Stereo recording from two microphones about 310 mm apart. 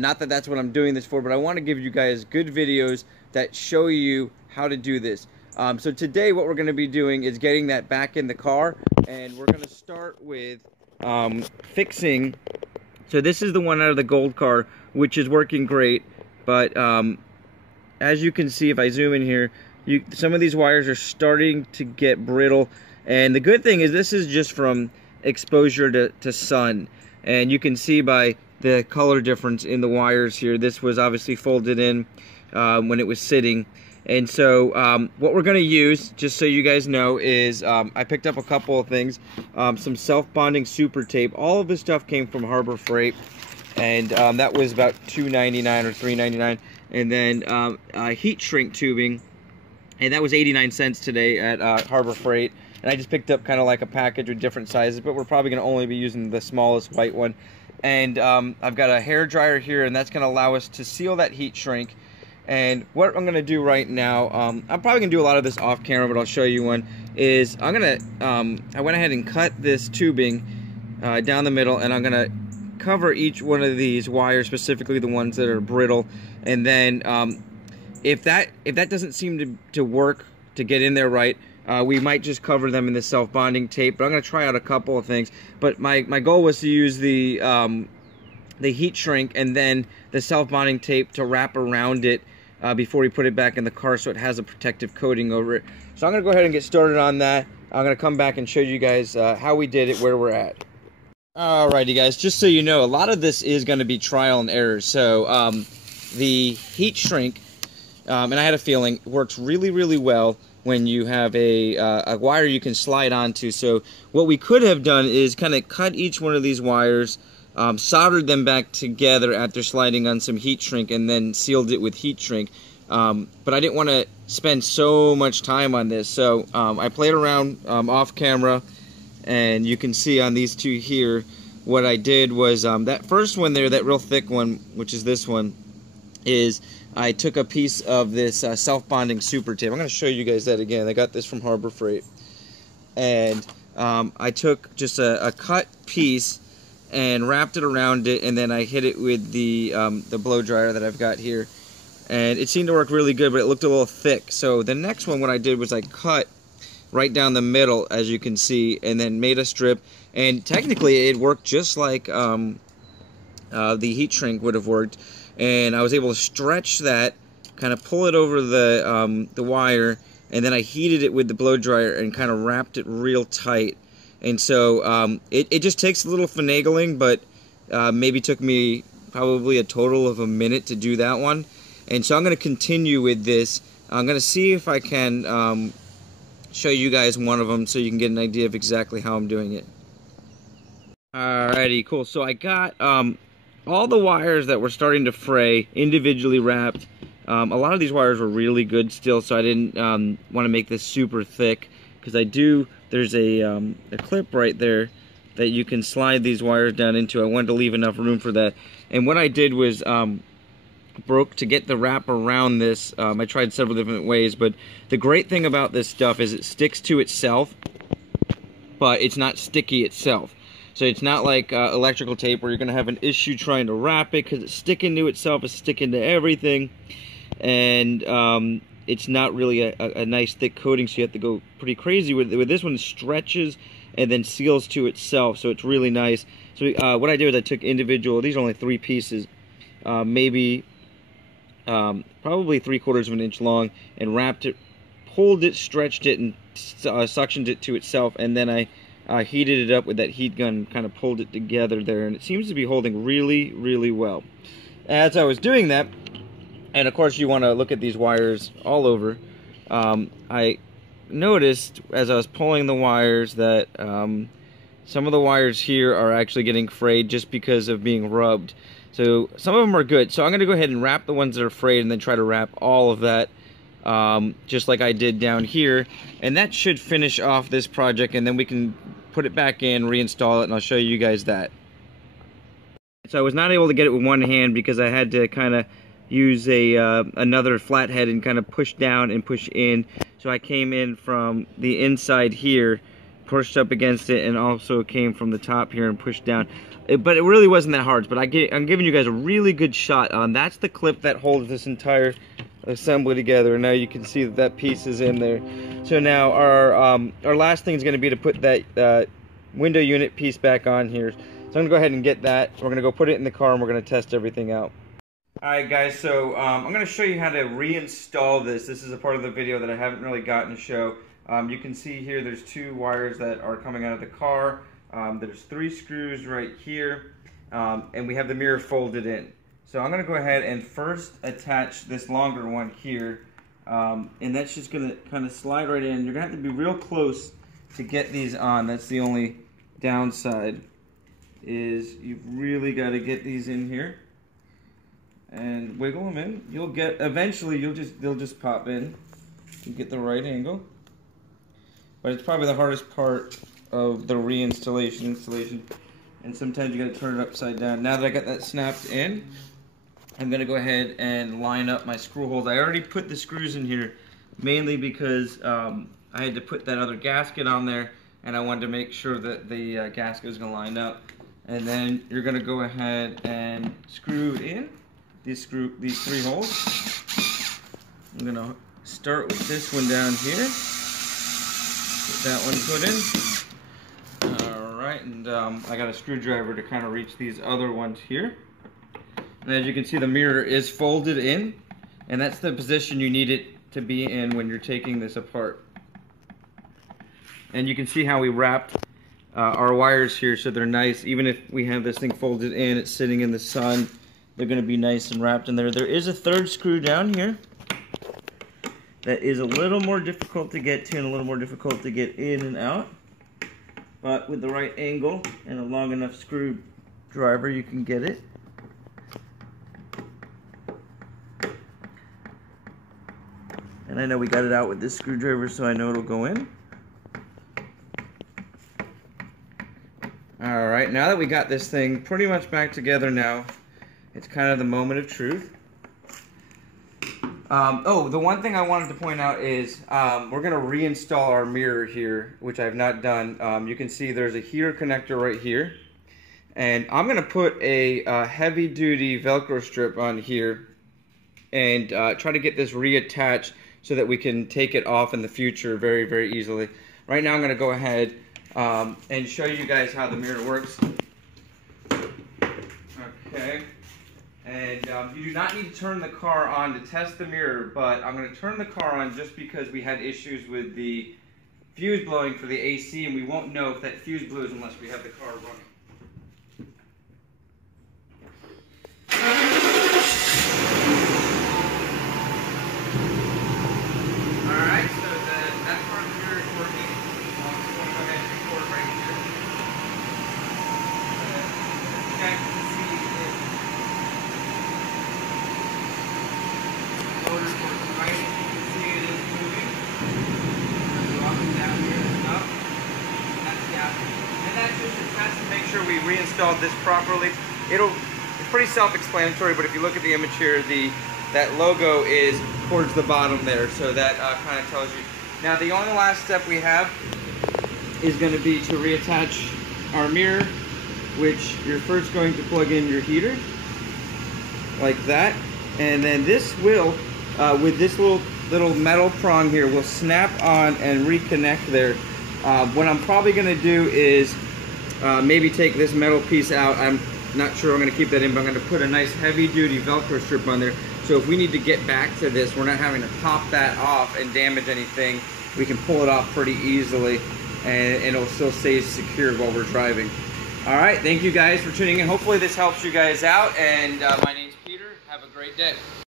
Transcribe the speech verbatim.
Not that that's what I'm doing this for, but I want to give you guys good videos that show you how to do this. Um, so today what we're going to be doing is getting that back in the car, and we're going to start with um, fixing. So this is the one out of the Gold car, which is working great, but um, as you can see, if I zoom in here, you, some of these wires are starting to get brittle, and the good thing is this is just from exposure to, to sun, and you can see by the color difference in the wires here. This was obviously folded in uh, when it was sitting. And so um, what we're going to use, just so you guys know, is um, I picked up a couple of things. Um, some self-bonding super tape. All of this stuff came from Harbor Freight, and um, that was about two ninety-nine or three ninety-nine. And then um, uh, heat shrink tubing, and that was eighty-nine cents today at uh, Harbor Freight. And I just picked up kind of like a package with different sizes, but we're probably going to only be using the smallest white one. And um, I've got a hair dryer here, and that's going to allow us to seal that heat shrink. And what I'm going to do right now, um, I'm probably going to do a lot of this off camera, but I'll show you one, is I'm going to, um, I went ahead and cut this tubing uh, down the middle, and I'm going to cover each one of these wires, specifically the ones that are brittle. And then um, if that if that doesn't seem to, to work to get in there right, Uh, we might just cover them in the self-bonding tape, but I'm going to try out a couple of things. But my, my goal was to use the, um, the heat shrink and then the self-bonding tape to wrap around it uh, before we put it back in the car so it has a protective coating over it. So I'm going to go ahead and get started on that. I'm going to come back and show you guys uh, how we did it, where we're at. Alrighty guys, just so you know, a lot of this is going to be trial and error. So um, the heat shrink, um, and I had a feeling, works really, really well when you have a, uh, a wire you can slide onto. So what we could have done is kind of cut each one of these wires, um, soldered them back together after sliding on some heat shrink, and then sealed it with heat shrink. Um, but I didn't want to spend so much time on this, so um, I played around um, off camera, and you can see on these two here, what I did was, um, that first one there, that real thick one, which is this one, is I took a piece of this uh, self-bonding super tape. I'm going to show you guys that again. I got this from Harbor Freight. And um, I took just a, a cut piece and wrapped it around it, and then I hit it with the, um, the blow dryer that I've got here. And it seemed to work really good, but it looked a little thick. So the next one, what I did was I cut right down the middle, as you can see, and then made a strip. And technically it worked just like um, uh, the heat shrink would have worked. And I was able to stretch that, kind of pull it over the um, the wire, and then I heated it with the blow dryer and kind of wrapped it real tight. And so um, it, it just takes a little finagling, but uh, maybe took me probably a total of a minute to do that one. And so I'm going to continue with this. I'm going to see if I can um, show you guys one of them so you can get an idea of exactly how I'm doing it. Alrighty, cool. So I got Um, all the wires that were starting to fray individually wrapped. Um, a lot of these wires were really good still, so I didn't um, want to make this super thick, because I do, there's a, um, a clip right there that you can slide these wires down into. I wanted to leave enough room for that. And what I did was um, broke to get the wrap around this. Um, I tried several different ways, but the great thing about this stuff is it sticks to itself, but it's not sticky itself. So it's not like uh, electrical tape where you're going to have an issue trying to wrap it, because it's sticking to itself, it's sticking to everything, and um, it's not really a, a, a nice thick coating, so you have to go pretty crazy with it. With this one, it stretches and then seals to itself, so it's really nice. So uh, what I did is I took individual, these are only three pieces, uh, maybe um, probably three quarters of an inch long, and wrapped it, pulled it, stretched it, and uh, suctioned it to itself, and then I Uh, heated it up with that heat gun, kind of pulled it together there, and it seems to be holding really, really well. As I was doing that, and of course you want to look at these wires all over, um, I noticed as I was pulling the wires that um, some of the wires here are actually getting frayed just because of being rubbed. So some of them are good, so I'm going to go ahead and wrap the ones that are frayed and then try to wrap all of that Um, just like I did down here, and that should finish off this project, and then we can put it back in, reinstall it, and I'll show you guys that. So I was not able to get it with one hand because I had to kind of use a uh, another flathead and kind of push down and push in. So I came in from the inside here, pushed up against it, and also came from the top here and pushed down. It, but it really wasn't that hard. But I get, I'm giving you guys a really good shot on. That's the clip that holds this entire assembly together. And now you can see that that piece is in there. So now our um, our last thing is going to be to put that uh, window unit piece back on here. So I'm going to go ahead and get that. We're going to go put it in the car and we're going to test everything out. Alright guys, so um, I'm going to show you how to reinstall this. This is a part of the video that I haven't really gotten to show. Um, you can see here there's two wires that are coming out of the car. Um, there's three screws right here, um, and we have the mirror folded in. So I'm going to go ahead and first attach this longer one here, um, and that's just going to kind of slide right in. You're going to have to be real close to get these on. That's the only downside, is you've really got to get these in here and wiggle them in. You'll get, eventually you'll just, they'll just pop in. You get the right angle. But it's probably the hardest part of the reinstallation installation. And sometimes you gotta turn it upside down. Now that I got that snapped in, I'm gonna go ahead and line up my screw holes. I already put the screws in here mainly because um, I had to put that other gasket on there, and I wanted to make sure that the uh, gasket was gonna line up. And then you're gonna go ahead and screw in these screw these three holes. I'm gonna start with this one down here. Get that one put in. Alright, and um, I got a screwdriver to kind of reach these other ones here. And as you can see, the mirror is folded in, and that's the position you need it to be in when you're taking this apart. And you can see how we wrapped uh, our wires here so they're nice. Even if we have this thing folded in, it's sitting in the sun, they're going to be nice and wrapped in there. There is a third screw down here that is a little more difficult to get to and a little more difficult to get in and out. But with the right angle and a long enough screwdriver, you can get it. And I know we got it out with this screwdriver, so I know it'll go in. Alright, now that we got this thing pretty much back together now, it's kind of the moment of truth. Um, oh, the one thing I wanted to point out is um, we're going to reinstall our mirror here, which I've not done. Um, you can see there's a heater connector right here. And I'm going to put a uh, heavy-duty Velcro strip on here and uh, try to get this reattached so that we can take it off in the future very, very easily. Right now I'm going to go ahead um, and show you guys how the mirror works. Okay. And um, you do not need to turn the car on to test the mirror, but I'm going to turn the car on just because we had issues with the fuse blowing for the A C, and we won't know if that fuse blows unless we have the car running. Alright, so the, that part of the mirror is working. I'm just going to go ahead and record right here. Uh, you guys can see it. Motor's working right. You can see it is moving. So up and down here and stuff. That's down. And that's just a test to make sure we reinstalled this properly. It'll it's pretty self-explanatory, but if you look at the image here, the that logo is towards the bottom there, so that uh, kind of tells you. Now the only last step we have is going to be to reattach our mirror, which you're first going to plug in your heater like that, and then this will uh, with this little little metal prong here will snap on and reconnect there. Uh, what I'm probably going to do is uh, maybe take this metal piece out. I'm not sure I'm going to keep that in, but I'm going to put a nice heavy duty Velcro strip on there. So if we need to get back to this, we're not having to pop that off and damage anything. We can pull it off pretty easily, and, and it'll still stay secure while we're driving. All right, thank you guys for tuning in. Hopefully this helps you guys out, and uh, my name's Peter. Have a great day.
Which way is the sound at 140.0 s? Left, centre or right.
Right.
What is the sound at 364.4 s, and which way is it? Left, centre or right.
Speech, right.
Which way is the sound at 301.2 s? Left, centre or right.
Right.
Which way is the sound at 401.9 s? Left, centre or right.
Centre.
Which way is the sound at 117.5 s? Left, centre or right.
Right.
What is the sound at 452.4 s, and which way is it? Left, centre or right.
Speech, centre.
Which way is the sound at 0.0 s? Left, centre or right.
Right.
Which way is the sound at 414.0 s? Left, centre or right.
Right.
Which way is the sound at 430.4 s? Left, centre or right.
Centre.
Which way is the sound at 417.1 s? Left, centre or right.
Right.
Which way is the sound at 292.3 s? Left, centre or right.
Centre.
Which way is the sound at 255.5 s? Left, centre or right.
Centre.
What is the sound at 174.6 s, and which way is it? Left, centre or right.
Speech, right.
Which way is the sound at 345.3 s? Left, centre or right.
Right.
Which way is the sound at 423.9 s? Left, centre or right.
Centre.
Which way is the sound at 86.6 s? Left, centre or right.
Centre.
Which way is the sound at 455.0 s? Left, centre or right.
Centre.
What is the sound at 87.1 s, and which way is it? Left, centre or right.
Speech, right.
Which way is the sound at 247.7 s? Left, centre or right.
Centre.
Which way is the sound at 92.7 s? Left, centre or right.
Right.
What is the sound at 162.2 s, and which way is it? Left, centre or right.
Speech, right.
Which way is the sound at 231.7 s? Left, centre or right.
Centre.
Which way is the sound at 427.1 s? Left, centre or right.
Right.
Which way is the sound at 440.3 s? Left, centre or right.
Right.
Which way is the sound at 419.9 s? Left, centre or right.
Right.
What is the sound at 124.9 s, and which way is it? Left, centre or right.
Speech, right.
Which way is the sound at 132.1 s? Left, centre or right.
Centre.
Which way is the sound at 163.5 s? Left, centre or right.
Centre.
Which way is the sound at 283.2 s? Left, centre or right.
Centre.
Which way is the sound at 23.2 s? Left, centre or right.
Right.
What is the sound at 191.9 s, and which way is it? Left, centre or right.
Speech, right.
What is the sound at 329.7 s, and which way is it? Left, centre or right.
Speech, right.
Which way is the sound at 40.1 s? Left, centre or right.
Right.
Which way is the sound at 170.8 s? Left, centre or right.
Centre.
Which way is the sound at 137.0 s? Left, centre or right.
Centre.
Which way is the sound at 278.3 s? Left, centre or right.
Centre.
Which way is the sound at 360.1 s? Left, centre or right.
Right.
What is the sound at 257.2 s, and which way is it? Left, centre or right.
Speech, centre.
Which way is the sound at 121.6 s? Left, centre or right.
Right.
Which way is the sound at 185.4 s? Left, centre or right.
Right.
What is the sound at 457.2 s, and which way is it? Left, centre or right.
Speech, centre.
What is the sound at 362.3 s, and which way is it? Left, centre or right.
Speech, right.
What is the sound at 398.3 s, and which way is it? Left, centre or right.
Speech, centre.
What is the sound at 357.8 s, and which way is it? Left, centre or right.
Speech, right.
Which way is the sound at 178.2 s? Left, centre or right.
Centre.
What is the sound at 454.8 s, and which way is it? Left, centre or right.
Speech, centre.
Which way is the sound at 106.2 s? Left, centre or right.
Centre.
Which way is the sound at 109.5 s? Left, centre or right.
Right.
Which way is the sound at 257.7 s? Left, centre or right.
Centre.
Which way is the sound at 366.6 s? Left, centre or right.
Right.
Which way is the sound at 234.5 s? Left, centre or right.
Centre.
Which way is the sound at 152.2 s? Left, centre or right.
Centre.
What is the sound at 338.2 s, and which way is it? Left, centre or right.
Speech, right.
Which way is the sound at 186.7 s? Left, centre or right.
Right.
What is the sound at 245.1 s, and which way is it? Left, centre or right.
Speech, centre.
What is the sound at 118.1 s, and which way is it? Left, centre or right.
Speech, centre.